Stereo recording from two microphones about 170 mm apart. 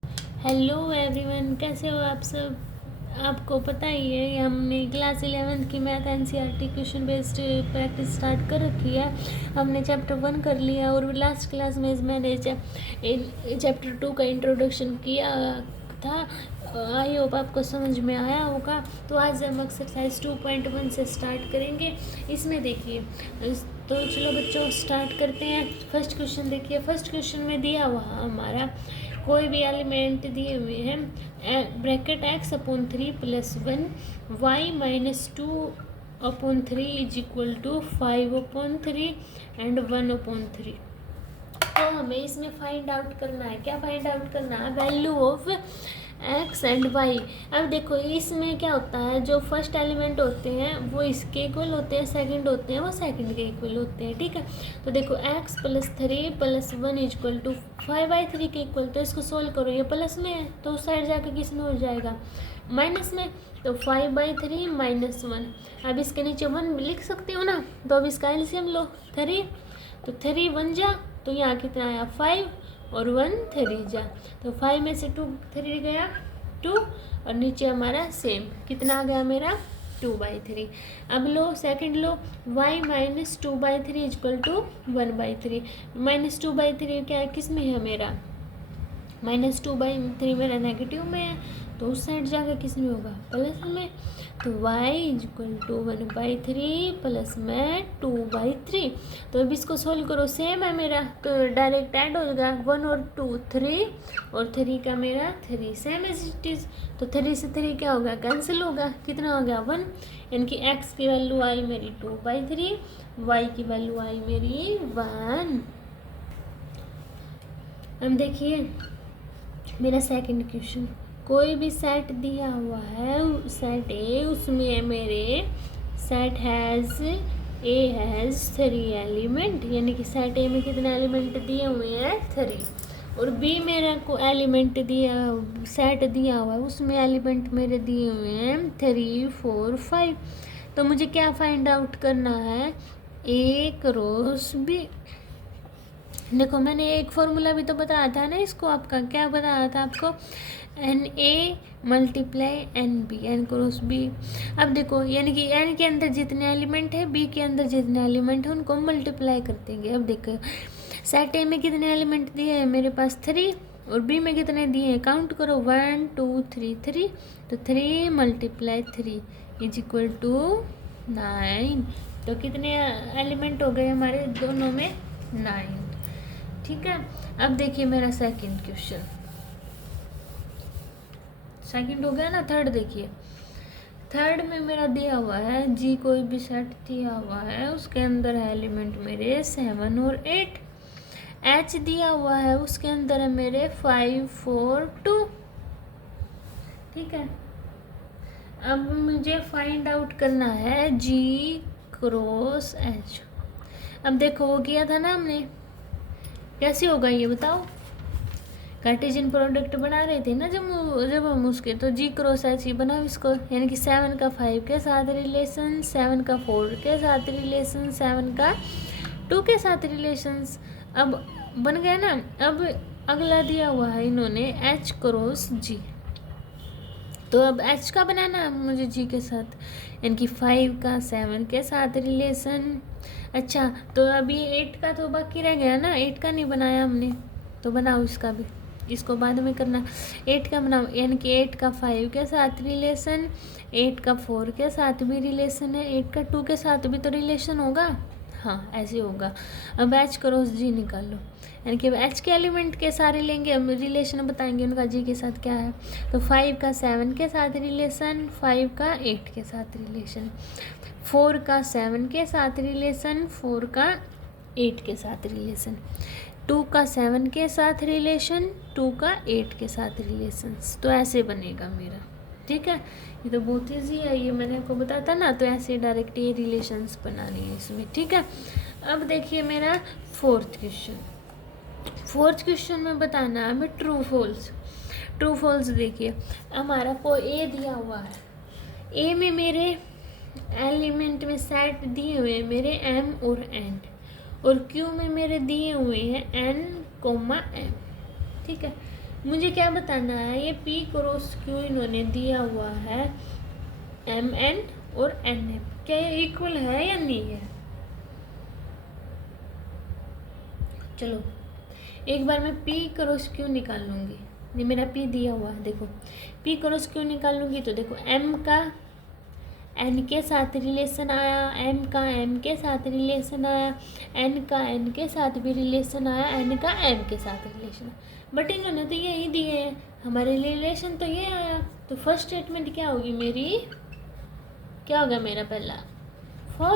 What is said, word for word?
Hello everyone, कैसे हो आप सब। आपको पता ही है हमने क्लास इलेवेंथ की math NCERT question based practice start कर रखी है। हमने चैप्टर वन कर लिया और लास्ट क्लास में मैंने चैप्टर टू का इंट्रोडक्शन किया था। आई होप आपको समझ में आया होगा। तो आज हम एक्सरसाइज टू पॉइंट वन से स्टार्ट करेंगे। इसमें देखिए, तो चलो बच्चों स्टार्ट करते हैं। फर्स्ट क्वेश्चन देखिए। फर्स्ट क्वेश्चन में दिया हुआ हमारा कोई भी एलिमेंट दिए हुए हैं, bracket x upon three plus one Y minus two upon three is equal to five upon three and one upon three. तो हमें इसमें फाइंड आउट करना है। क्या फाइंड आउट करना है? Value of x and Y. अब देखो इसमें क्या होता है, जो फर्स्ट एलिमेंट होते हैं वो इसके इक्वल होते हैं, सेकंड होते हैं वो सेकंड के इक्वल होते हैं। ठीक है, तो देखो x plus three plus one is equal to five by three के इक्वल। तो इसको सोल्व करो, ये प्लस में है तो उस साइड जाकर किस में हो जाएगा, माइनस में। तो five by three minus one. अब इसके नीचे वन लिख सकते हो ना, तो अब इसका एलसीएम लो थ्री। तो थ्री वन जा, तो यहाँ कितना आया फाइव और वन थ्री जा। तो फाइव में से टू थ्री गया टू और नीचे हमारा सेम कितना आ गया मेरा टू बाई थ्री। अब लो second low, y minus two by three equal to one by three. Minus two by three क्या है, किस में है मेरा, माइनस टू बाई थ्री मेरा नेगेटिव में है, तो उस साइड जाकर किस में होगा, प्लस में। तो y equal to one by three plus में टू बाई थ्री। तो अब इसको सोल्व करो, सेम है मेरा तो डायरेक्ट ऐड हो जाएगा। वन और टू थ्री और थ्री का मेरा three same as it is. तो थ्री से थ्री क्या होगा, कैंसिल होगा। कितना हो गया वन, यानी कि x की वैल्यू आई मेरी टू बाई थ्री, y की वैल्यू आई मेरी वन। अब देखिए मेरा सेकंड क्वेश्चन, कोई भी सेट दिया हुआ है, सेट ए, उसमें मेरे set has A has three element, यानी कि सेट ए में कितने एलिमेंट दिए हुए हैं, थ्री। और बी मेरा को एलिमेंट दिया, सेट दिया हुआ है, उसमें एलिमेंट मेरे दिए हुए हैं थ्री फोर फाइव। तो मुझे क्या फाइंड आउट करना है, ए क्रॉस बी। देखो मैंने एक फॉर्मूला भी तो बताया था ना इसको, आपका क्या बताया था आपको, N A multiply N B, N cross B. अब देखो यानी कि एन के अंदर जितने एलिमेंट है, बी के अंदर जितने एलिमेंट है, उनको मल्टीप्लाई कर देंगे। अब देखो सेट ए में कितने एलिमेंट दिए हैं मेरे पास थ्री, और बी में कितने दिए हैं, काउंट करो, वन टू थ्री थ्री। तो three multiply three is equal to nine. तो कितने एलिमेंट हो गए हमारे दोनों में, नाइन। ठीक है, अब देखिए मेरा सेकंड क्वेश्चन। सेकंड हो गया ना। थर्ड देखिए, थर्ड में मेरा दिया हुआ है जी, कोई भी सेट दिया हुआ है उसके अंदर है एलिमेंट मेरे सेवन और एट। एच दिया हुआ है उसके अंदर है मेरे फाइव फोर टू। ठीक है, अब मुझे फाइंड आउट करना है जी क्रॉस एच। अब देखो वो किया था ना हमने, कैसे होगा ये बताओ। कार्टेशियन प्रोडक्ट बना रहे थे ना जब जब हम उसके, तो जी क्रॉस एच ही बनाओ इसको, यानी कि सेवन का फाइव के साथ रिलेशन, सेवन का फोर के साथ रिलेशन, सेवन का टू के साथ रिलेशंस। अब बन गया ना। अब अगला दिया हुआ है इन्होंने एच क्रॉस जी, तो अब एच का बनाना है मुझे जी के साथ, यानी कि फाइव का सेवन के साथ रिलेशन। अच्छा, तो अभी एट का तो बाकी रह गया ना, एट का नहीं बनाया हमने, तो बनाओ इसका भी, इसको बाद में करना। एट का बनाओ, यानी कि एट का फाइव के साथ रिलेशन, एट का फोर के साथ भी रिलेशन है, एट का टू के साथ भी तो रिलेशन होगा। हाँ ऐसे होगा। अब एच क्रॉस जी निकाल लो, यानी कि एच के एलिमेंट के सारे लेंगे, हम रिलेशन बताएंगे उनका जी के साथ क्या है। तो फाइव का सेवन के साथ रिलेशन, फाइव का एट के साथ रिलेशन, फोर का सेवन के साथ रिलेशन, फोर का एट के साथ रिलेशन, टू का सेवन के साथ रिलेशन, टू का एट के साथ रिलेशंस। तो ऐसे बनेगा मेरा। ठीक है, ये तो बहुत ईजी है, ये मैंने आपको बताया था ना। तो ऐसे डायरेक्ट ये रिलेशंस बनानी है इसमें। ठीक है, अब देखिए मेरा फोर्थ क्वेश्चन। फोर्थ क्वेश्चन में बताना है हमें ट्रू फॉल्स। ट्रू फॉल्स देखिए, हमारा को ए दिया हुआ है, ए में मेरे एलिमेंट में सेट दिए हुए हैं मेरे एम और एन, और क्यू में मेरे दिए हुए हैं एन कोमा एम। ठीक है, मुझे क्या बताना है, ये पी क्रॉस क्यू इन्होंने दिया हुआ है एम एन और एन एम, क्या ये इक्वल है या नहीं है। चलो एक बार मैं पी क्रॉस क्यू निकाल लूँगी, ये मेरा पी दिया हुआ है, देखो पी क्रॉस क्यू निकाल लूँगी तो देखो एम का एन के साथ रिलेशन आया, एम का एम के साथ रिलेशन आया, एन का एन के साथ भी रिलेशन आया, एन का एम के साथ रिलेशन आया। बट इन्होंने तो यही दिए हैं, हमारे रिलेशन तो ये आया। तो फर्स्ट स्टेटमेंट क्या होगी मेरी, क्या होगा मेरा पहला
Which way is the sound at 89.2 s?
35° left (ahead or behind).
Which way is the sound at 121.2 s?
40° left (ahead or behind).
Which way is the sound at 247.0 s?
65° left (ahead or behind).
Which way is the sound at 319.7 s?
40° left (ahead or behind).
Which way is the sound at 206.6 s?
60° left (ahead or behind).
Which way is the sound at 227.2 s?
70° left (ahead or behind).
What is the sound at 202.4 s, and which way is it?
A woman's voice, 60° left (ahead or behind).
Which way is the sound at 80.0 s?
45° left (ahead or behind).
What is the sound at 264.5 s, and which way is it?
A woman's voice, 35° left (ahead or behind).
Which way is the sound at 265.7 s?
55° left (ahead or behind).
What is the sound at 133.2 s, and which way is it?
A woman's voice, 30° left (ahead or behind).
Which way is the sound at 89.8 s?
35° left (ahead or behind).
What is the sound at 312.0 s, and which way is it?
A woman's voice, 45° left (ahead or behind).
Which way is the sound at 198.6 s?
65° left (ahead or behind).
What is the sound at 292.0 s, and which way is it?
A woman's voice, 55° left (ahead or behind).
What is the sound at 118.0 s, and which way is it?
A woman's voice, 45° left (ahead or behind).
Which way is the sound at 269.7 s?
60° left (ahead or behind).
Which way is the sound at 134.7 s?
45° left (ahead or behind).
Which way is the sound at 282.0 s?
85° left.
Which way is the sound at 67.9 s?
20° left (ahead or behind).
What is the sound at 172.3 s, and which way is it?
A woman's voice, 30° left (ahead or behind).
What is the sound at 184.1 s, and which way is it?
A woman's voice, 75° left (ahead or behind).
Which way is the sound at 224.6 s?
65° left (ahead or behind).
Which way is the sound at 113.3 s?
30° left (ahead or behind).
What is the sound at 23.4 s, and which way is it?
A woman's voice, 45° left (ahead or behind).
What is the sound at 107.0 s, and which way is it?
A woman's voice, 25° left (ahead or behind).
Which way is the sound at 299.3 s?
50° left (ahead or behind).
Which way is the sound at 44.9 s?
35° left (ahead or behind).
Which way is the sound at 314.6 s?
45° left (ahead or behind).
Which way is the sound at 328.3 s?
40° left (ahead or behind).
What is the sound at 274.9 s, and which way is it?
A woman's voice, 70° left (ahead or behind).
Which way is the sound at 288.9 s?
50° left (ahead or behind).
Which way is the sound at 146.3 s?
65° left (ahead or behind).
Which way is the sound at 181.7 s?
70° left (ahead or behind).